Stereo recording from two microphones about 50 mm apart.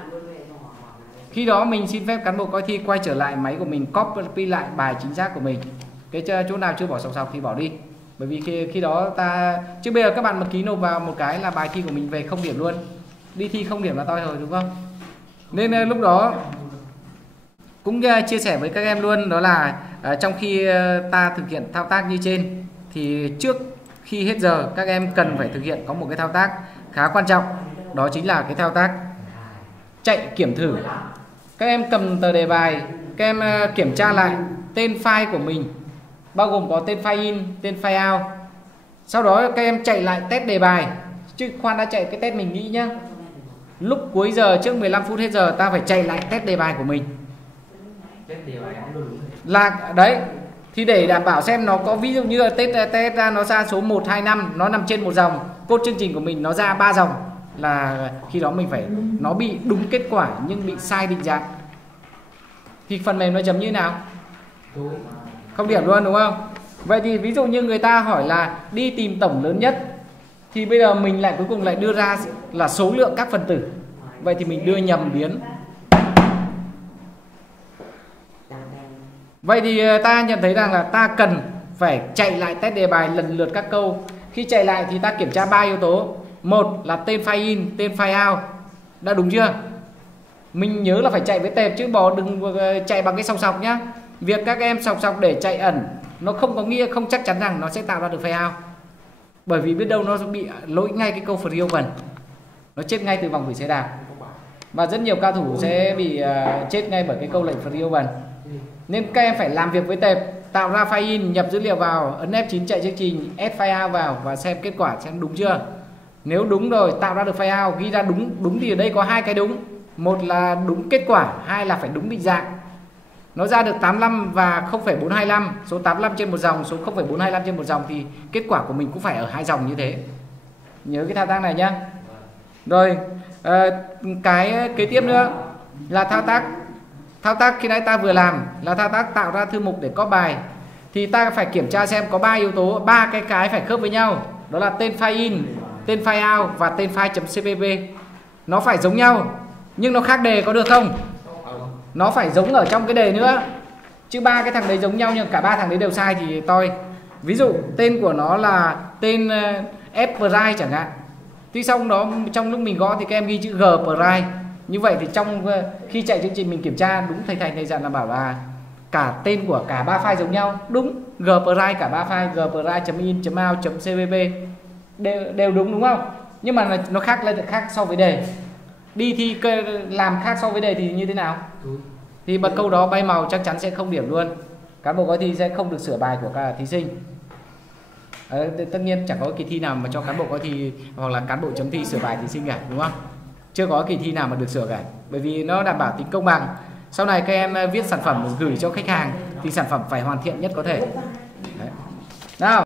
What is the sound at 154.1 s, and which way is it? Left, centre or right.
A woman's voice, left.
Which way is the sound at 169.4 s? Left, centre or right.
Left.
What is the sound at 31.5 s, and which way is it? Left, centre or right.
A man's voice, centre.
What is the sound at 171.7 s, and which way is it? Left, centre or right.
A woman's voice, left.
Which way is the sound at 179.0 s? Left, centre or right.
Centre.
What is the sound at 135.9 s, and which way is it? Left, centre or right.
A woman's voice, centre.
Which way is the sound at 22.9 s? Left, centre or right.
Centre.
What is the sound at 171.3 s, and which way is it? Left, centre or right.
Speech, centre.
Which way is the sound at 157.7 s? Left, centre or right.
Centre.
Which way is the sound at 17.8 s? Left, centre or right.
Centre.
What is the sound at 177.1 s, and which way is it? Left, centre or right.
A woman's voice, left.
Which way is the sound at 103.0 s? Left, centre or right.
Left.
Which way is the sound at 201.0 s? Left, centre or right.
Left.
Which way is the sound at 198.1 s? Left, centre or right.
Centre.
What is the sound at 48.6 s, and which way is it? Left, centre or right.
A man's voice, centre.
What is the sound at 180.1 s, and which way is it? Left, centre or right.
Speech, left.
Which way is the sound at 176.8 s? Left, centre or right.
Centre.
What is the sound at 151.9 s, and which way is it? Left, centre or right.
A woman's voice, centre.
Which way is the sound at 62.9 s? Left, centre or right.
Centre.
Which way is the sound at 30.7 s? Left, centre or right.
Left.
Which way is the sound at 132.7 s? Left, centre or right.
Centre.